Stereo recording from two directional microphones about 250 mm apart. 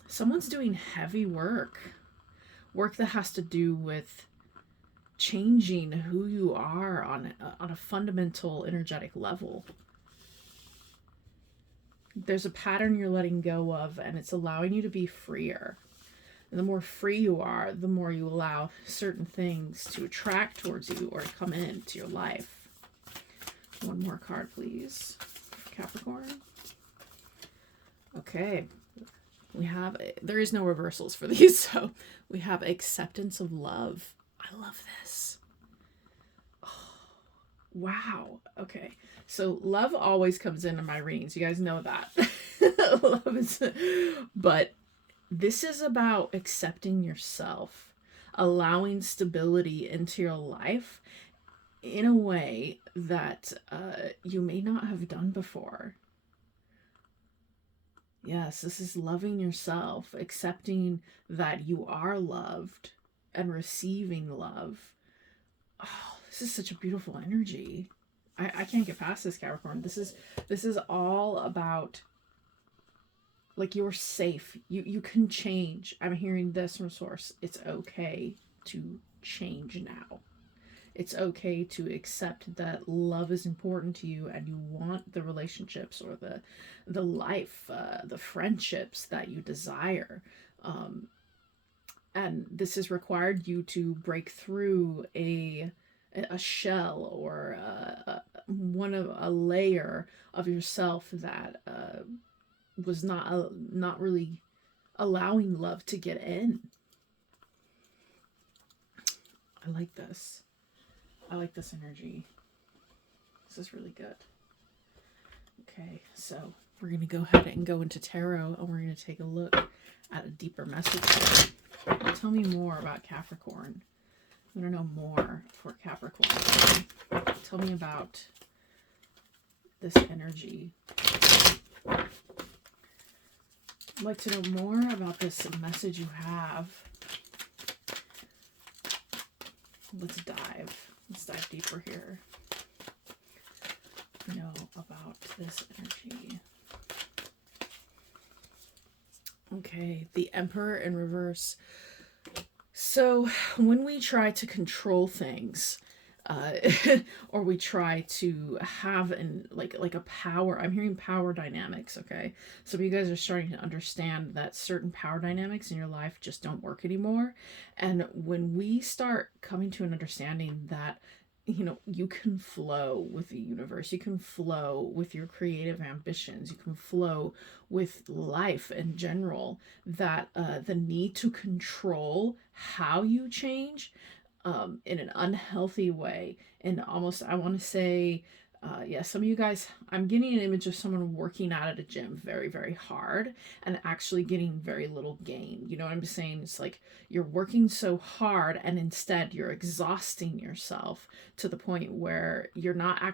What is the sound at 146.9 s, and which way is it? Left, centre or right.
Scissors, right.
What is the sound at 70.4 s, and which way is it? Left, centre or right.
Speech, right.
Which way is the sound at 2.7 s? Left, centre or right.
Right.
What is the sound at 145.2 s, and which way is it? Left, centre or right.
Speech, right.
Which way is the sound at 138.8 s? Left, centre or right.
Centre.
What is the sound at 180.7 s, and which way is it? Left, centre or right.
Speech, right.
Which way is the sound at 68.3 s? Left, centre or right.
Right.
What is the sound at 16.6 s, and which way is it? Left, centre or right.
Speech, right.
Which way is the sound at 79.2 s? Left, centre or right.
Right.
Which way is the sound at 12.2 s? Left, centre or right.
Right.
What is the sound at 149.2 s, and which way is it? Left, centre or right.
Speech, right.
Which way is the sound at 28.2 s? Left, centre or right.
Right.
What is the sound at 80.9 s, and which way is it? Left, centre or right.
Speech, right.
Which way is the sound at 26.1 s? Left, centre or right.
Right.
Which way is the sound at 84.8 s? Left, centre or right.
Right.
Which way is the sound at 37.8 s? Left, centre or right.
Right.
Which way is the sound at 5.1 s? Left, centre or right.
Right.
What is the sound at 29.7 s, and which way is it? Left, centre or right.
Speech, right.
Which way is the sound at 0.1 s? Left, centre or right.
Right.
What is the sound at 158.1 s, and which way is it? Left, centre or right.
Speech, right.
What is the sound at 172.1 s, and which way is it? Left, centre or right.
Speech, right.